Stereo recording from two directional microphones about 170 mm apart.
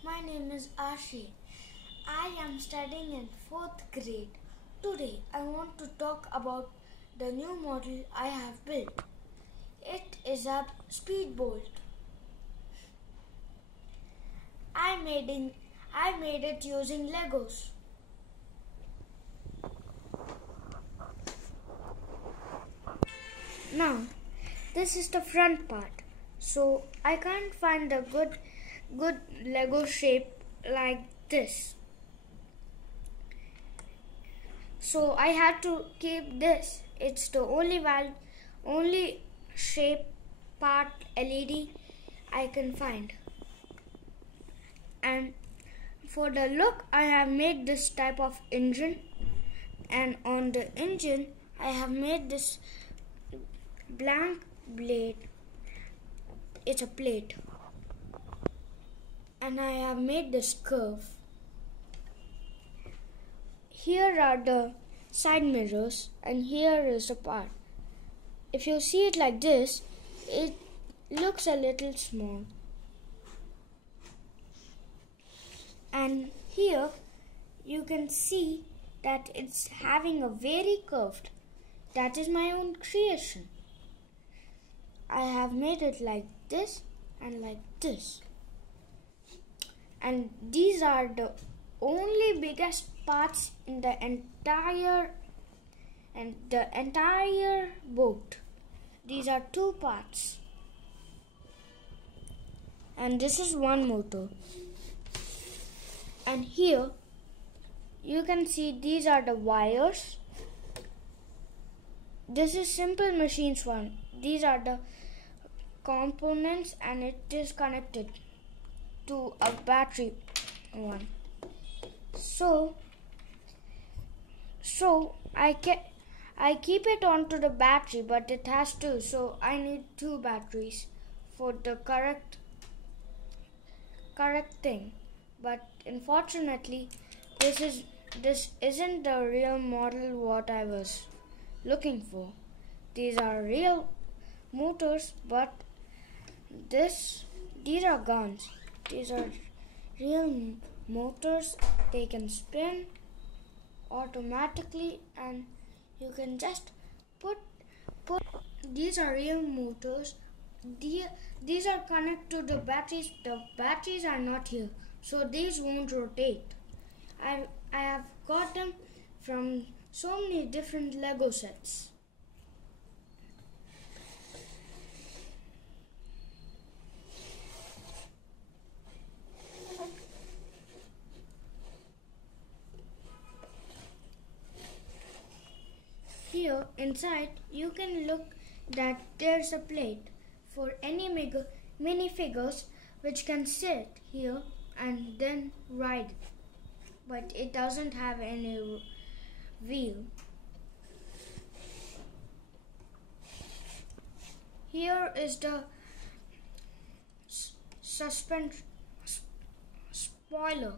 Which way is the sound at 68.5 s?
30° right (ahead or behind).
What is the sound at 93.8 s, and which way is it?
A woman's voice, 45° right (ahead or behind).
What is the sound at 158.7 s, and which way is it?
A woman's voice, 55° right (ahead or behind).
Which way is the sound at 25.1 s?
55° right (ahead or behind).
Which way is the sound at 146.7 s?
50° right (ahead or behind).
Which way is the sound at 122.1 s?
55° right (ahead or behind).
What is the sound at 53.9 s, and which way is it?
A woman's voice, 50° right (ahead or behind).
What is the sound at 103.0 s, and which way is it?
A woman's voice, 40° right (ahead or behind).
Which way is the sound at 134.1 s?
50° right (ahead or behind).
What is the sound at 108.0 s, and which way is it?
A woman's voice, 55° right (ahead or behind).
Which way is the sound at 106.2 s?
35° right (ahead or behind).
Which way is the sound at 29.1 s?
55° right (ahead or behind).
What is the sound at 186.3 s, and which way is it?
A woman's voice, 55° right (ahead or behind).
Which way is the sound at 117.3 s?
55° right (ahead or behind).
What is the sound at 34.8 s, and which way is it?
A woman's voice, 55° right (ahead or behind).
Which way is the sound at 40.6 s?
55° right (ahead or behind).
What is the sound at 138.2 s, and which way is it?
A woman's voice, 50° right (ahead or behind).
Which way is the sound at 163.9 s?
55° right (ahead or behind).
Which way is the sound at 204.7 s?
55° right (ahead or behind).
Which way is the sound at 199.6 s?
55° right (ahead or behind).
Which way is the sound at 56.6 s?
40° right (ahead or behind).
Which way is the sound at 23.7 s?
50° right (ahead or behind).